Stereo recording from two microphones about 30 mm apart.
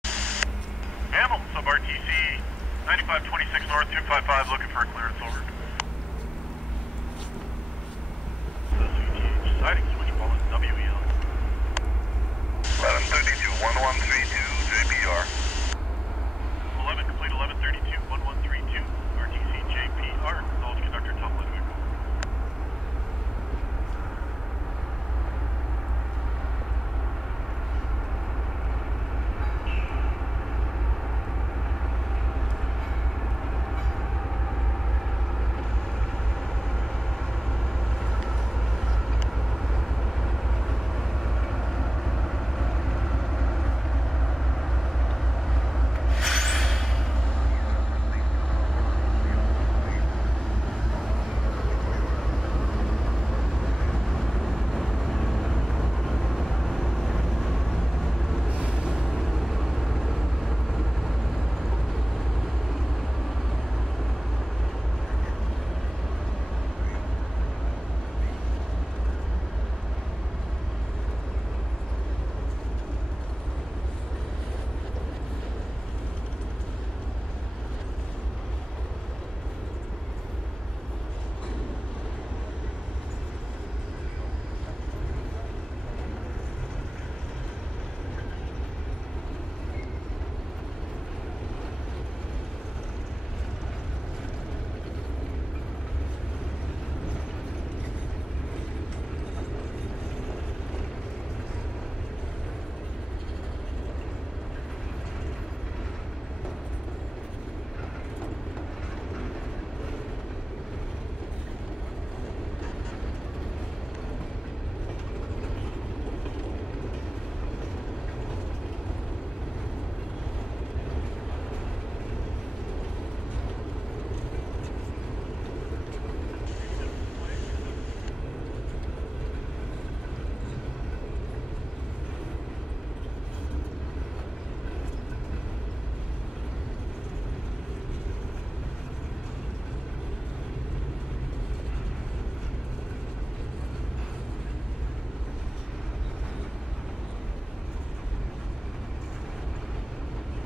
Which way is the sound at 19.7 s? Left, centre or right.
Centre.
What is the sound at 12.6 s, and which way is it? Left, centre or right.
Speech, left.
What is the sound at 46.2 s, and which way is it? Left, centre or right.
Vehicle, centre.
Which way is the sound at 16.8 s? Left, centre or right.
Centre.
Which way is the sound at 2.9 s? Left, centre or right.
Centre.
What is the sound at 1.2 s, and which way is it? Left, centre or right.
Vehicle, centre.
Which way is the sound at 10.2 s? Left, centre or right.
Centre.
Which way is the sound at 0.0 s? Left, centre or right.
Left.